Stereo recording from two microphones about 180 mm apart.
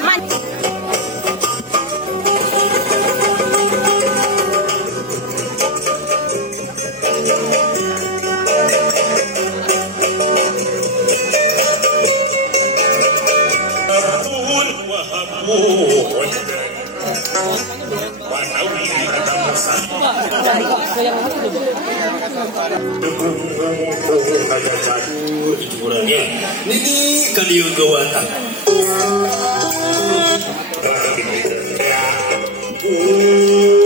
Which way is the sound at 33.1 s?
40° right (ahead or behind).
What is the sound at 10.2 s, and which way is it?
Music, 35° right (ahead or behind).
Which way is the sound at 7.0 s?
40° right (ahead or behind).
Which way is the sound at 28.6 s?
30° right (ahead or behind).